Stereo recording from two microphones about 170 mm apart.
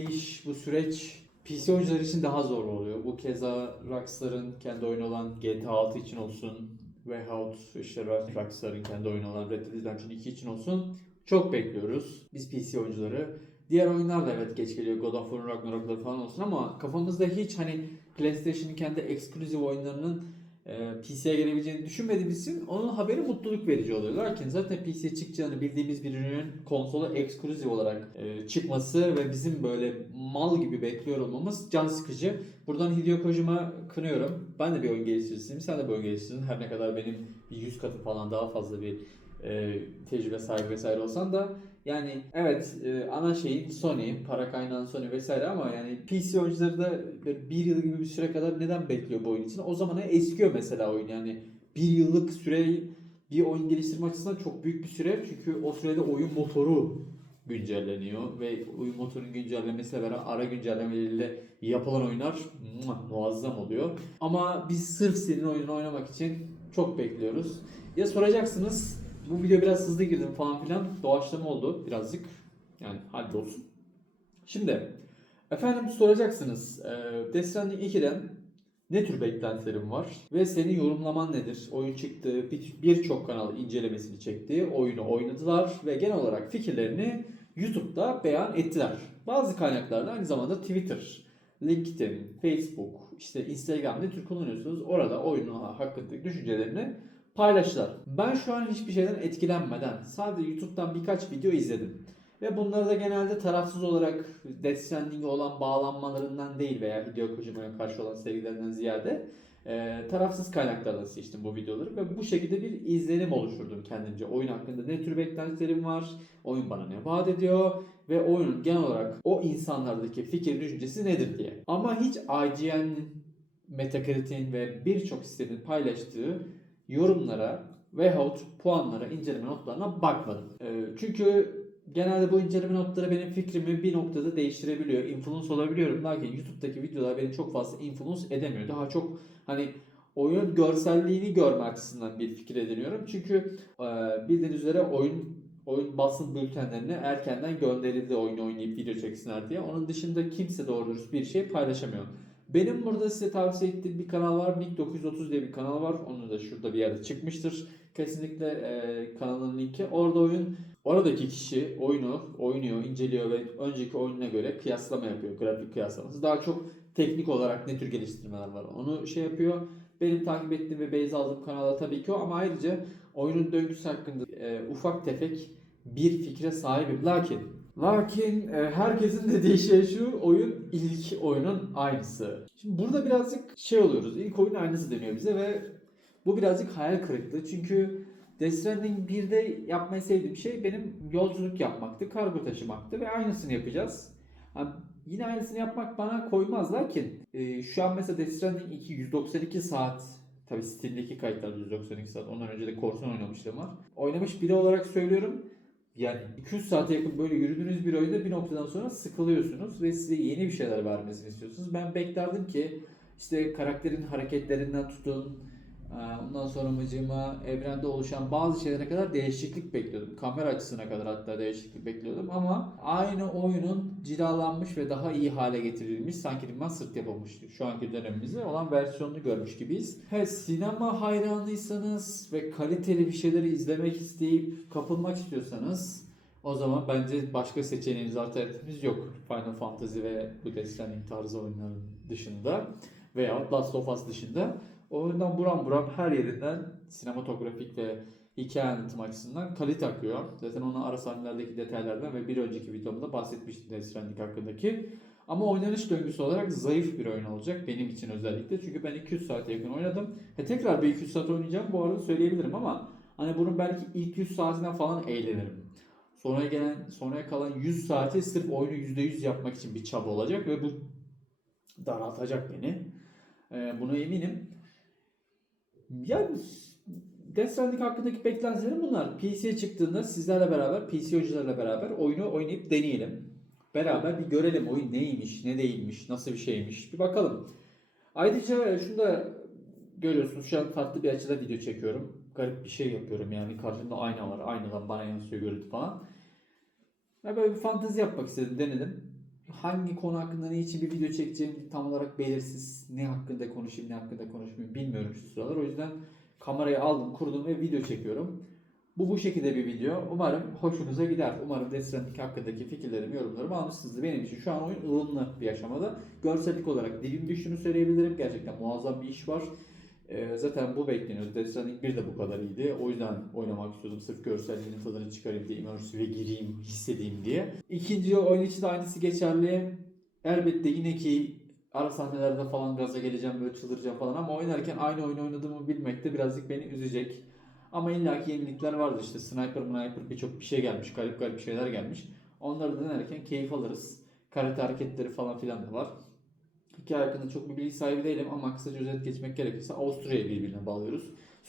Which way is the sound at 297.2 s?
10° left (ahead or behind).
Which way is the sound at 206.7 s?
10° left (ahead or behind).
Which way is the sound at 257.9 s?
5° left (ahead or behind).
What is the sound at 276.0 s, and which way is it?
Speech, 10° left (ahead or behind).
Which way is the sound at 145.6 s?
10° left (ahead or behind).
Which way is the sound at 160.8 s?
5° left (ahead or behind).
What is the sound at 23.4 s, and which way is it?
Speech, 10° left (ahead or behind).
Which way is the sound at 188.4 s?
5° left (ahead or behind).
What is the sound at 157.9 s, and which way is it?
Mantra, 10° left (ahead or behind).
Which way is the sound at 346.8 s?
10° left (ahead or behind).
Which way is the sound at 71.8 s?
Centre (ahead or behind).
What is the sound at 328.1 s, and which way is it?
Speech, 5° left (ahead or behind).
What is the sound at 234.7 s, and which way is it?
A man's voice, 15° left (ahead or behind).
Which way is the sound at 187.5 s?
15° left (ahead or behind).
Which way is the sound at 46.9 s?
5° left (ahead or behind).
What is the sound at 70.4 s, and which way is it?
Speech, 10° left (ahead or behind).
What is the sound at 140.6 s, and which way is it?
Speech, 5° left (ahead or behind).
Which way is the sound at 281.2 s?
5° left (ahead or behind).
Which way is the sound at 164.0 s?
5° left (ahead or behind).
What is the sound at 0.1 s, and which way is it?
Speech, 5° left (ahead or behind).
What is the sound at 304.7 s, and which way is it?
A man's voice, 10° left (ahead or behind).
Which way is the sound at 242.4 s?
15° left (ahead or behind).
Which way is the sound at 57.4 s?
5° left (ahead or behind).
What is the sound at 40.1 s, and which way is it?
Speech, 5° left (ahead or behind).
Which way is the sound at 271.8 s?
5° left (ahead or behind).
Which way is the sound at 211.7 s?
15° left (ahead or behind).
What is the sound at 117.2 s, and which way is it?
A man's voice, 5° left (ahead or behind).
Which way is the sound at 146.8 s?
5° left (ahead or behind).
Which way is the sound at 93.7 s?
5° left (ahead or behind).